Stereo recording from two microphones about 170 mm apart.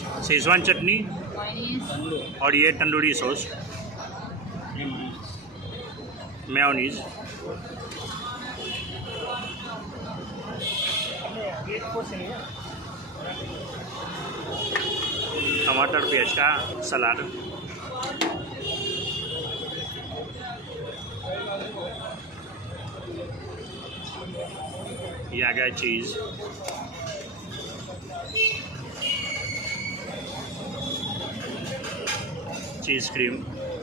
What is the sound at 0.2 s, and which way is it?
Speech, 15° right (ahead or behind).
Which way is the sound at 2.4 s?
15° right (ahead or behind).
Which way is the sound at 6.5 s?
10° right (ahead or behind).